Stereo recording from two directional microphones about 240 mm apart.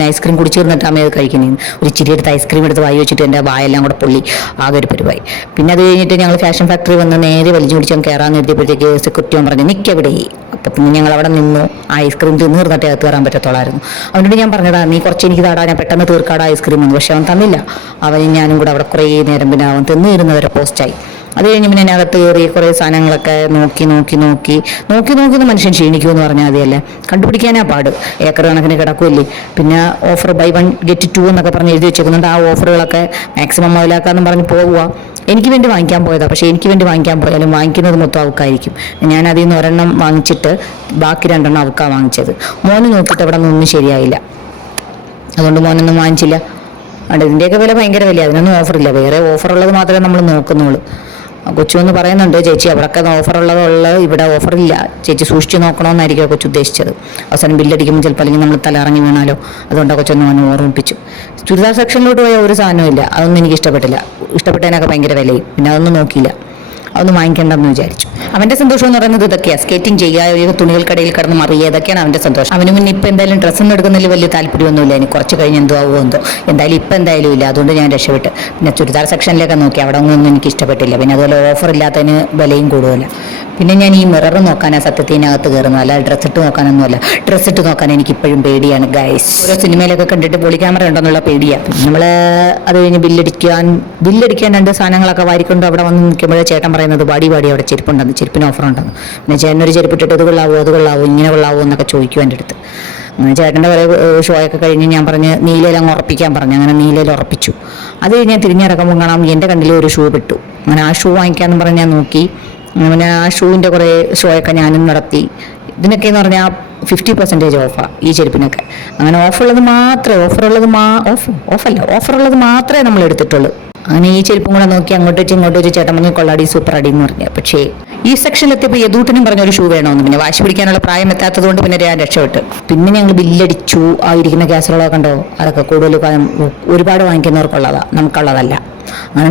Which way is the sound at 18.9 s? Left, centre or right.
Left.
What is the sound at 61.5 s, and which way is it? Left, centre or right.
Speech, left.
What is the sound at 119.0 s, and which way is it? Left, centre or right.
Speech, left.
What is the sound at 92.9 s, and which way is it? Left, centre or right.
Speech, left.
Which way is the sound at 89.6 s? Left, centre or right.
Left.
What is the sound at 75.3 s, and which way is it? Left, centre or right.
Speech, left.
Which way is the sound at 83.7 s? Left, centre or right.
Left.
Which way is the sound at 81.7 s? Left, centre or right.
Left.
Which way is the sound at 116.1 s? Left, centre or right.
Left.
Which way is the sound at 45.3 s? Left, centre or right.
Left.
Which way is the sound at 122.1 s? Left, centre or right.
Left.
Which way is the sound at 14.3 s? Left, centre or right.
Left.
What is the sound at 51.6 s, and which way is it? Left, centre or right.
Speech, left.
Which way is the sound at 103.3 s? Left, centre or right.
Left.